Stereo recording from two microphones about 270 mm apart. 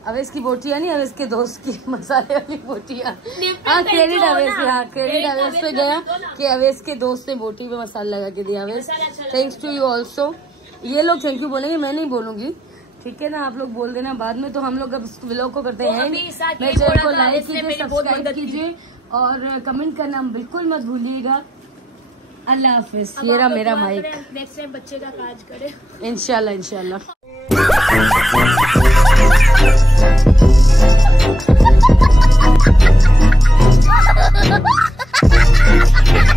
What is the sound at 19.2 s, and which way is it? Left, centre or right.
A man's voice, right.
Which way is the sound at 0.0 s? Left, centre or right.
Centre.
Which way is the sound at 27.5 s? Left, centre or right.
Centre.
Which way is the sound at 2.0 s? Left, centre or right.
Centre.